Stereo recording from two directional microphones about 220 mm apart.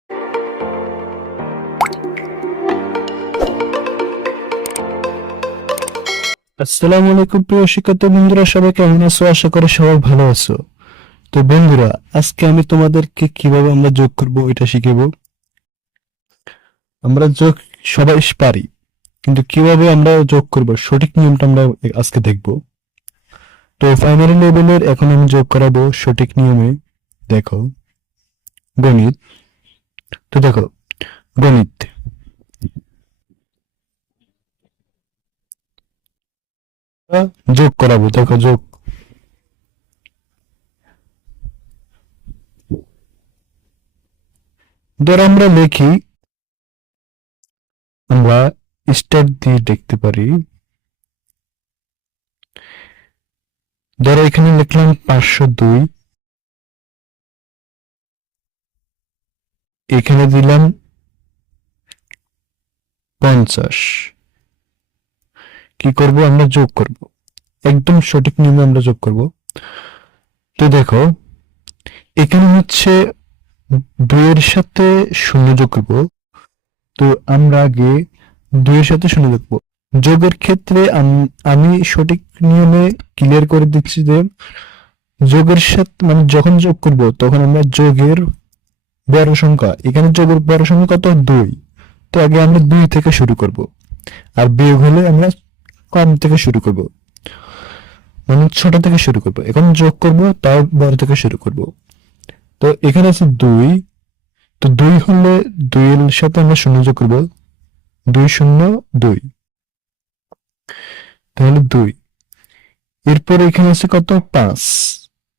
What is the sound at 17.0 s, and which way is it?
Speech, 15° right (ahead or behind).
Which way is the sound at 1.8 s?
Centre (ahead or behind).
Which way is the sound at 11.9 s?
30° right (ahead or behind).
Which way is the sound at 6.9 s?
30° right (ahead or behind).